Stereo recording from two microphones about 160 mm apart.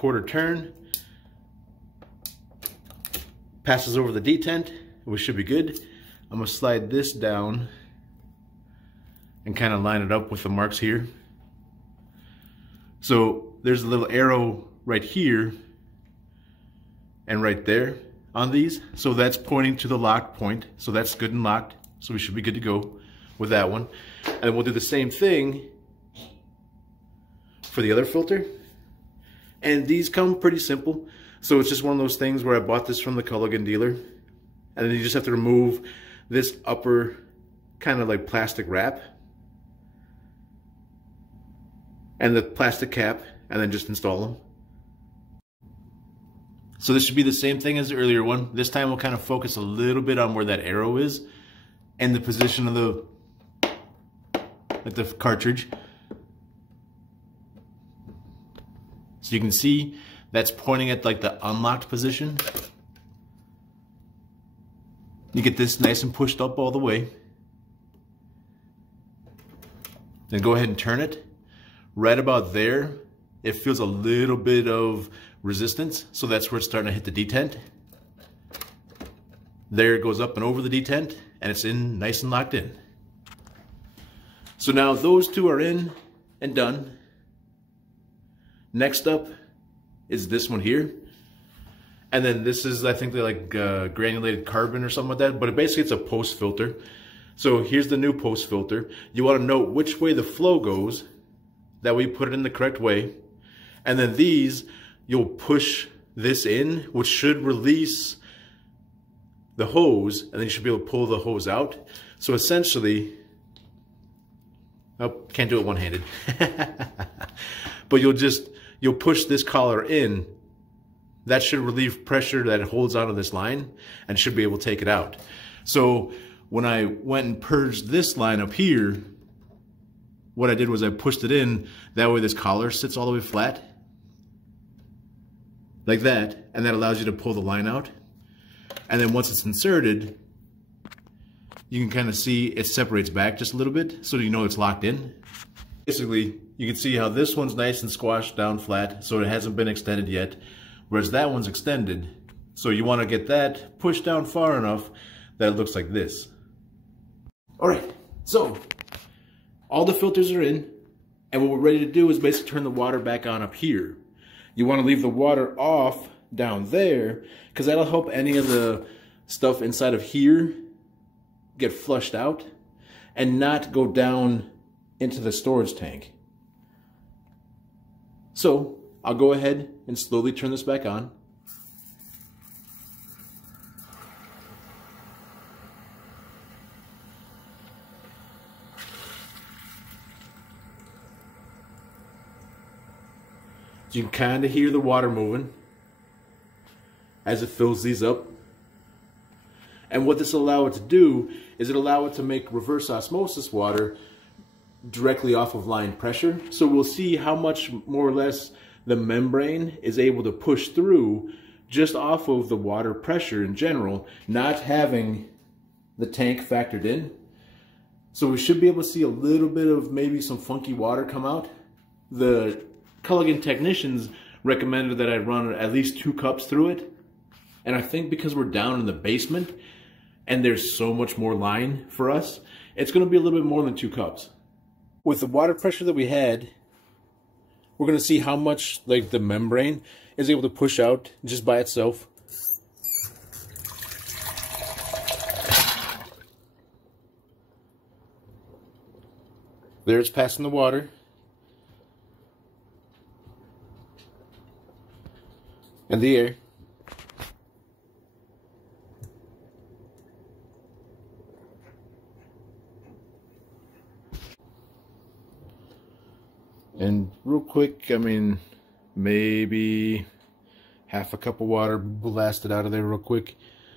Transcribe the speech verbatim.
quarter turn, passes over the detent, we should be good. I'm gonna slide this down and kind of line it up with the marks here. So there's a little arrow right here and right there on these. So that's pointing to the lock point. So that's good and locked. So we should be good to go with that one. And we'll do the same thing for the other filter. And these come pretty simple. So it's just one of those things where I bought this from the Culligan dealer. And then you just have to remove this upper kind of like plastic wrap and the plastic cap, and then just install them. So this should be the same thing as the earlier one. This time we'll kind of focus a little bit on where that arrow is and the position of the, like the cartridge. So you can see that's pointing at like the unlocked position. You get this nice and pushed up all the way. Then go ahead and turn it. Right about there, it feels a little bit of resistance, so that's where it's starting to hit the detent. There it goes up and over the detent, and it's in nice and locked in. So now those two are in and done. Next up is this one here. And then this is, I think they're like uh, granulated carbon or something like that, but it basically it's a post filter. So here's the new post filter. You want to note which way the flow goes, that we put it in the correct way. And then these, you'll push this in, which should release the hose, and then you should be able to pull the hose out. So essentially, oh, can't do it one-handed. But you'll just, you'll push this collar in. That should relieve pressure that it holds onto this line and should be able to take it out. So when I went and purged this line up here, what I did was I pushed it in, that way this collar sits all the way flat, like that, and that allows you to pull the line out. And then once it's inserted, you can kind of see it separates back just a little bit, so you know it's locked in. Basically, you can see how this one's nice and squashed down flat, so it hasn't been extended yet, whereas that one's extended. So you want to get that pushed down far enough that it looks like this. All right, so all the filters are in, and what we're ready to do is basically turn the water back on up here. You want to leave the water off down there, because that'll help any of the stuff inside of here get flushed out and not go down into the storage tank. So I'll go ahead and slowly turn this back on. You can kind of hear the water moving as it fills these up. And what this will allow it to do is it allow it to make reverse osmosis water directly off of line pressure. So we'll see how much more or less the membrane is able to push through just off of the water pressure in general, not having the tank factored in. So we should be able to see a little bit of maybe some funky water come out. The Culligan technicians recommended that I run at least two cups through it. And I think because we're down in the basement and there's so much more line for us, it's going to be a little bit more than two cups. With the water pressure that we had, we're going to see how much like the membrane is able to push out just by itself. There it's passing the water. And the air. And real quick, I mean, maybe half a cup of water blasted out of there real quick.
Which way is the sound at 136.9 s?
Centre (ahead or behind).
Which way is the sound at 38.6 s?
Centre (ahead or behind).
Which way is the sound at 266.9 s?
Centre (ahead or behind).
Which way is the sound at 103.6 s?
15° left (ahead or behind).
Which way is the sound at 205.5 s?
20° left (ahead or behind).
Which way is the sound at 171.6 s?
5° left (ahead or behind).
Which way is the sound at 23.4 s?
Centre (ahead or behind).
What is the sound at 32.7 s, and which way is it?
Speech, 20° left (ahead or behind).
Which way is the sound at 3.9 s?
5° left (ahead or behind).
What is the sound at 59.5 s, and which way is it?
Speech, 5° left (ahead or behind).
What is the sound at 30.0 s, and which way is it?
Speech, 15° left (ahead or behind).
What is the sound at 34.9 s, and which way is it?
Speech, 15° left (ahead or behind).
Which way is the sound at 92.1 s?
5° left (ahead or behind).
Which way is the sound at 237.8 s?
Centre (ahead or behind).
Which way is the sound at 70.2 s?
5° left (ahead or behind).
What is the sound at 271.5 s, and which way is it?
Mantra, 10° left (ahead or behind).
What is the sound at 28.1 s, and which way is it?
Speech, 25° left (ahead or behind).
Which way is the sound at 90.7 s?
Centre (ahead or behind).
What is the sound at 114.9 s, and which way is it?
A man's voice, 5° left (ahead or behind).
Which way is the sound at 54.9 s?
20° left (ahead or behind).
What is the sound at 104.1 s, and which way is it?
A man's voice, 15° left (ahead or behind).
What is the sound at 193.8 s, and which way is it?
Speech, 5° left (ahead or behind).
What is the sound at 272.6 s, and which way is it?
Mantra, 20° left (ahead or behind).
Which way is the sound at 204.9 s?
40° left (ahead or behind).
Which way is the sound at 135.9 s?
5° right (ahead or behind).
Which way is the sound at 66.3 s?
Centre (ahead or behind).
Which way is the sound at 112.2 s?
15° left (ahead or behind).